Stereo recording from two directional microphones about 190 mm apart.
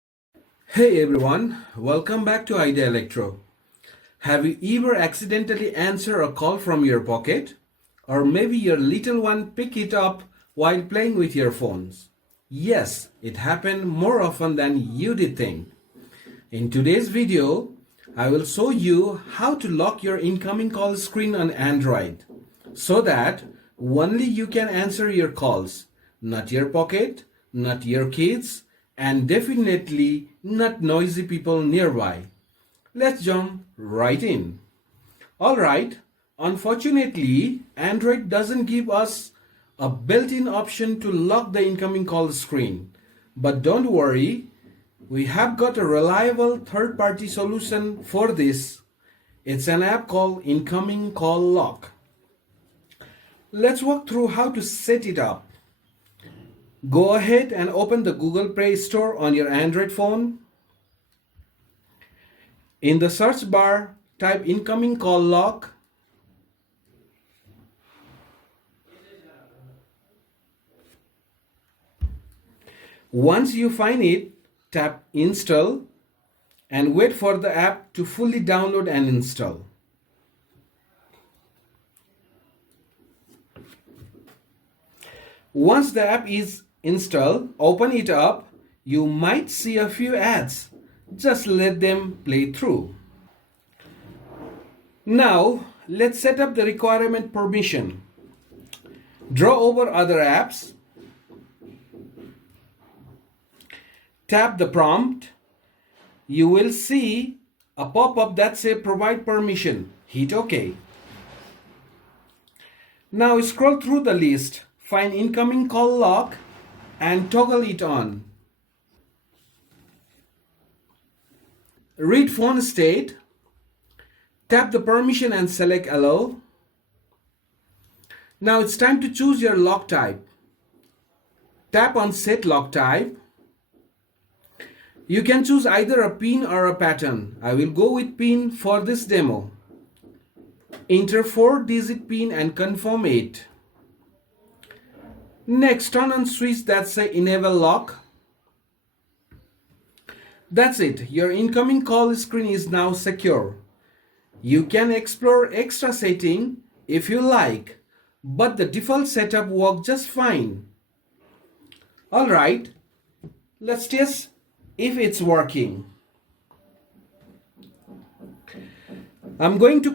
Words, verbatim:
Hey everyone, welcome back to Idea Electro. Have you ever accidentally answered a call from your pocket? Or maybe your little one pick it up while playing with your phones? Yes, it happened more often than you did think. In today's video, I will show you how to lock your incoming call screen on Android so that only you can answer your calls, not your pocket, not your kids, and definitely not noisy people nearby. Let's jump right in. Alright, unfortunately, Android doesn't give us a built-in option to lock the incoming call screen. But don't worry, we have got a reliable third-party solution for this. It's an app called Incoming Call Lock. Let's walk through how to set it up. Go ahead and open the Google Play Store on your Android phone. In the search bar, type Incoming Call Lock. Once you find it, tap Install and wait for the app to fully download and install. Once the app is installed, open it up. You might see a few ads. Just let them play through. Now, let's set up the requirement permission. Draw over other apps. Tap the prompt. You will see a pop-up that says provide permission. Hit OK. Now scroll through the list. Find Incoming Call Lock and toggle it on. Read phone state. Tap the permission and select Allow. Now it's time to choose your lock type. Tap on Set Lock Type. You can choose either a pin or a pattern. I will go with pin for this demo. Enter four digit pin and confirm it. Next, turn on switch that says Enable Lock. That's it. Your incoming call screen is now secure. You can explore extra setting if you like, but the default setup works just fine. Alright, let's test if it's working. I'm going to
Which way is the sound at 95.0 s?
40° left (ahead or behind).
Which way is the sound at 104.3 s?
40° left (ahead or behind).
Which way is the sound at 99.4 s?
40° left (ahead or behind).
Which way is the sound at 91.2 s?
40° left (ahead or behind).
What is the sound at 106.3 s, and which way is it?
Speech, 45° left (ahead or behind).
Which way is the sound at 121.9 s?
50° left (ahead or behind).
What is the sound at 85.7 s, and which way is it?
Speech, 40° left (ahead or behind).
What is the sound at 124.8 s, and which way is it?
Speech, 55° left (ahead or behind).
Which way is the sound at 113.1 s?
45° left (ahead or behind).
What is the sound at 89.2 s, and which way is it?
Speech, 40° left (ahead or behind).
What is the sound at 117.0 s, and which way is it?
Speech, 40° left (ahead or behind).